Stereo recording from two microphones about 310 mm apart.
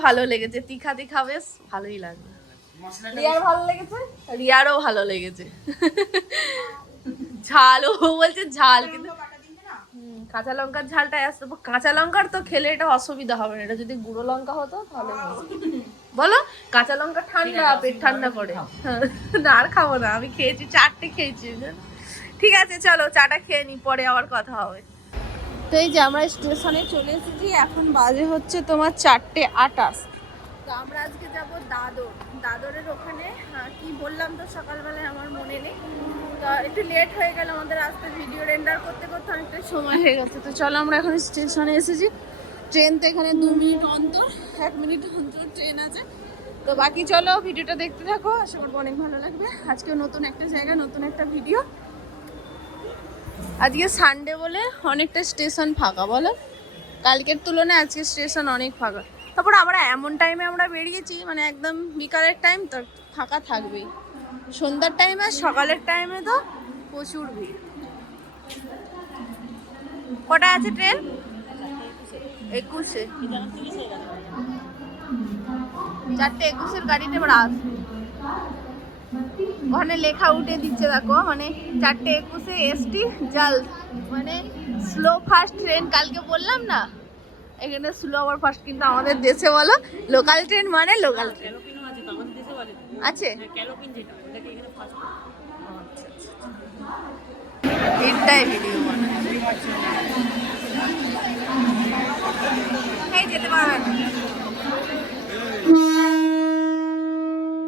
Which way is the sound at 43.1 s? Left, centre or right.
Centre.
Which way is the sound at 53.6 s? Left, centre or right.
Centre.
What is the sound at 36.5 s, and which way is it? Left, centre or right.
A woman's voice, centre.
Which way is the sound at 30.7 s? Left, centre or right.
Centre.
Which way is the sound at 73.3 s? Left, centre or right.
Centre.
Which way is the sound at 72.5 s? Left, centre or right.
Centre.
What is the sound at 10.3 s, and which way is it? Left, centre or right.
A woman's voice, centre.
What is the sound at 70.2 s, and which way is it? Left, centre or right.
A woman's voice, centre.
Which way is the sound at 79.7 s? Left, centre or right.
Centre.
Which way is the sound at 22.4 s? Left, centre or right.
Centre.